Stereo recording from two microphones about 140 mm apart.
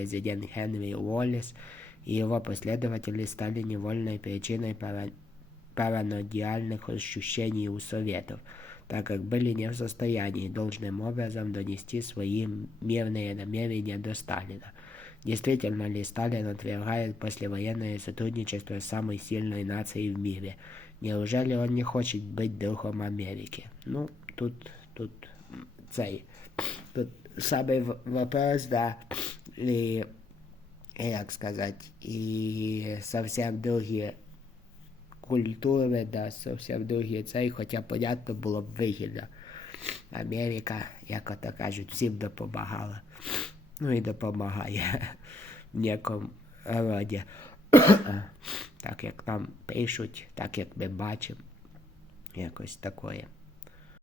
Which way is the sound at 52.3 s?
15° left (ahead or behind).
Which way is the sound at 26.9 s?
35° left (ahead or behind).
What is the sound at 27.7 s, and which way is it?
Speech, 20° left (ahead or behind).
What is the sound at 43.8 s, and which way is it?
Speech, 15° left (ahead or behind).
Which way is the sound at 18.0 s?
10° left (ahead or behind).